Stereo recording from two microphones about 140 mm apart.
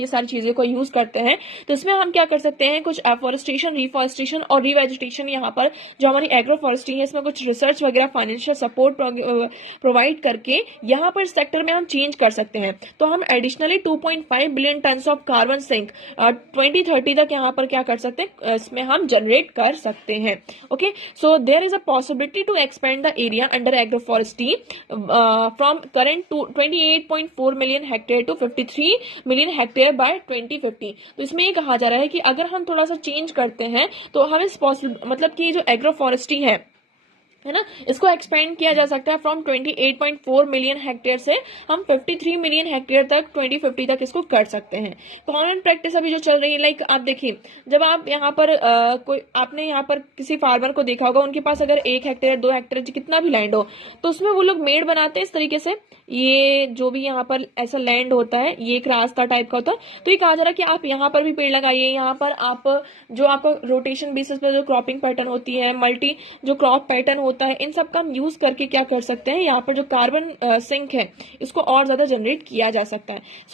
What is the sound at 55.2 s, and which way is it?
Speech, 40° right (ahead or behind).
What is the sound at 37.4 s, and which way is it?
A woman's voice, 40° right (ahead or behind).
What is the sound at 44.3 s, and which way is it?
A woman's voice, 60° right (ahead or behind).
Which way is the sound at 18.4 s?
50° right (ahead or behind).